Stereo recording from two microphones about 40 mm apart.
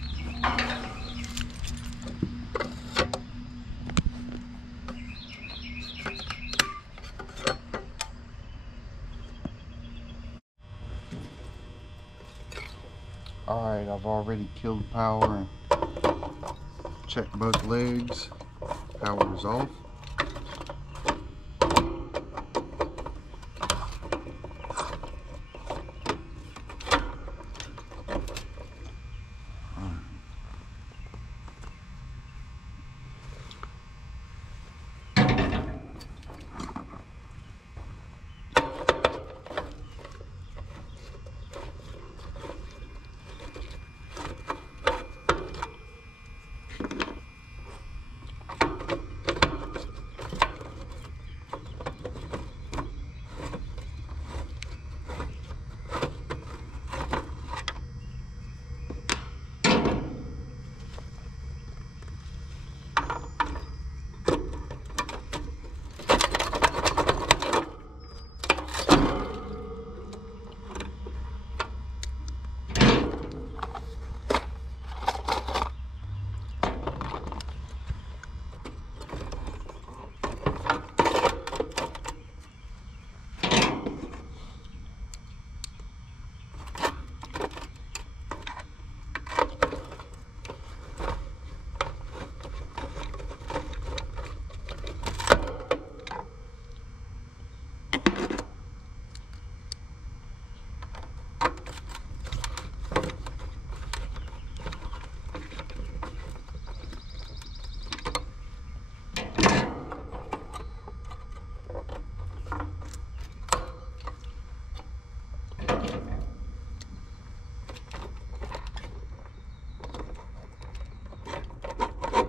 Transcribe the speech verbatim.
Alright, I've already killed power and checked both legs. Power is off.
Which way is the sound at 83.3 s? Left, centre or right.
Centre.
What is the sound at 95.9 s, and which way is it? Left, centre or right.
Printer, centre.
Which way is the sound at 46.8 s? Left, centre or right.
Centre.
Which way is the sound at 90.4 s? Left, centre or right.
Centre.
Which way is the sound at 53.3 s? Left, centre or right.
Centre.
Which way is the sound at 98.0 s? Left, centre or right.
Centre.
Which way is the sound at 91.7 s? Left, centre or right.
Centre.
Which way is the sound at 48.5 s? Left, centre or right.
Centre.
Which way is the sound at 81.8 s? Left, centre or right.
Centre.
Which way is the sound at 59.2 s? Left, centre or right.
Centre.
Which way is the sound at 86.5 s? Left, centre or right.
Centre.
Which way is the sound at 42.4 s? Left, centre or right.
Centre.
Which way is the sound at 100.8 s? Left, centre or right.
Centre.